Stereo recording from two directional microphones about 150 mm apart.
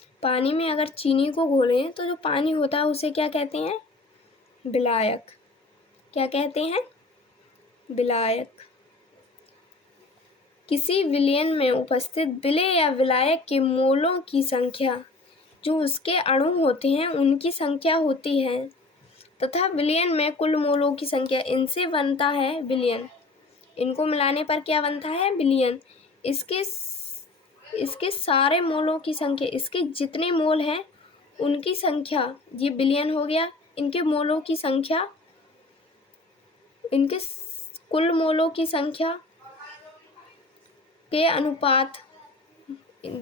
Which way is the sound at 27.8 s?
40° left (ahead or behind).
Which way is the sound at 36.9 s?
40° left (ahead or behind).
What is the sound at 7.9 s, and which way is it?
Speech, 45° left (ahead or behind).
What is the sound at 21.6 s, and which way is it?
A woman's voice, 40° left (ahead or behind).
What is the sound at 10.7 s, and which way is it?
A woman's voice, 40° left (ahead or behind).